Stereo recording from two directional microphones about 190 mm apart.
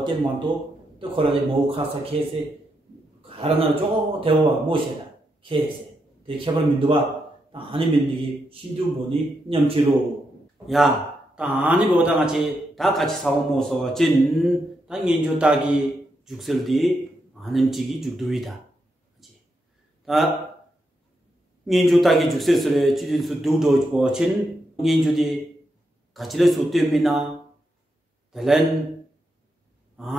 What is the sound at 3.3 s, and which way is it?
Speech, 30° right (ahead or behind).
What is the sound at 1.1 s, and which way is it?
Speech, 30° right (ahead or behind).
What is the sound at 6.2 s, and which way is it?
Speech, 25° right (ahead or behind).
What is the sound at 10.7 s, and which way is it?
A man's voice, centre (ahead or behind).